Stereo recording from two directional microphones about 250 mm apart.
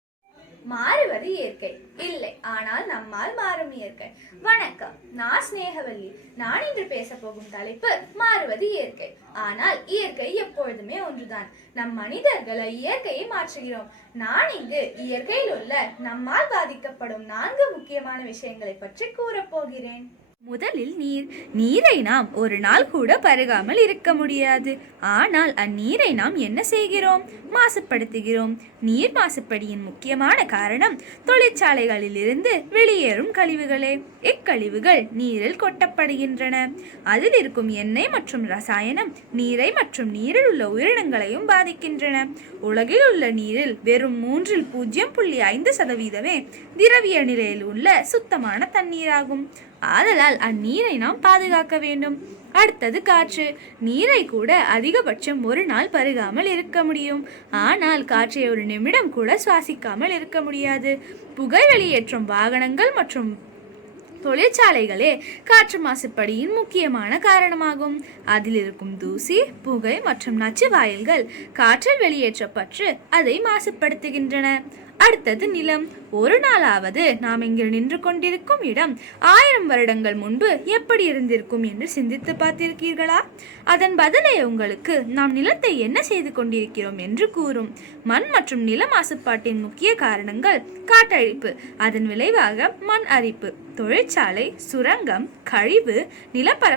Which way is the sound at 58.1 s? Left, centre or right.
Right.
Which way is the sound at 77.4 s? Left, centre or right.
Right.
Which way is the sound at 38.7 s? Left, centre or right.
Right.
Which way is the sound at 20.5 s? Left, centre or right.
Right.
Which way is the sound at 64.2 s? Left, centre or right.
Right.